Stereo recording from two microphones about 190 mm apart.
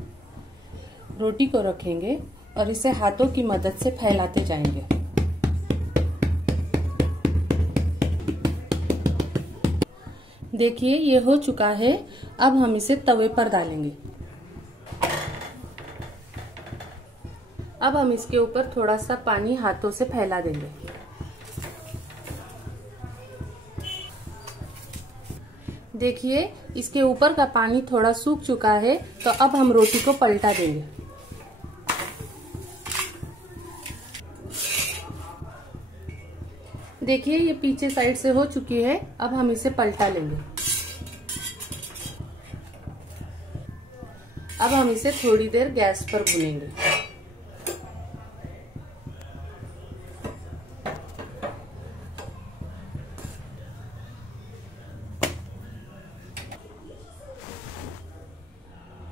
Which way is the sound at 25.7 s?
15° right (ahead or behind).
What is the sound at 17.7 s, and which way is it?
A woman's voice, 25° right (ahead or behind).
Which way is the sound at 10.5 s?
35° right (ahead or behind).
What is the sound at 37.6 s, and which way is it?
A woman's voice, 25° right (ahead or behind).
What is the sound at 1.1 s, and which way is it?
A woman's voice, 20° right (ahead or behind).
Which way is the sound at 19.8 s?
15° right (ahead or behind).